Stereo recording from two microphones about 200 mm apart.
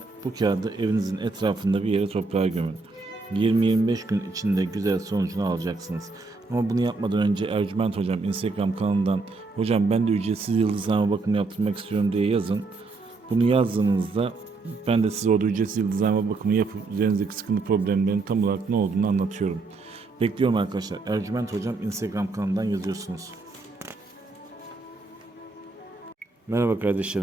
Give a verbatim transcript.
Bu kağıdı evinizin etrafında bir yere toprağa gömün. yirmi yirmi beş gün içinde güzel sonucunu alacaksınız. Ama bunu yapmadan önce Ercüment Hocam Instagram kanalından hocam ben de ücretsiz yıldızlama bakımı yaptırmak istiyorum diye yazın. Bunu yazdığınızda ben de size orada ücretsiz yıldızlama bakımı yapıp üzerinizdeki sıkıntı problemlerinin tam olarak ne olduğunu anlatıyorum. Bekliyorum arkadaşlar. Ercüment Hocam Instagram kanalından yazıyorsunuz. Merhaba kardeşlerim.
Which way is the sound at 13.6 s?
25° right (ahead or behind).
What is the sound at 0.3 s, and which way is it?
Speech, 20° right (ahead or behind).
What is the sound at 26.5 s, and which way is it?
Speech, 10° right (ahead or behind).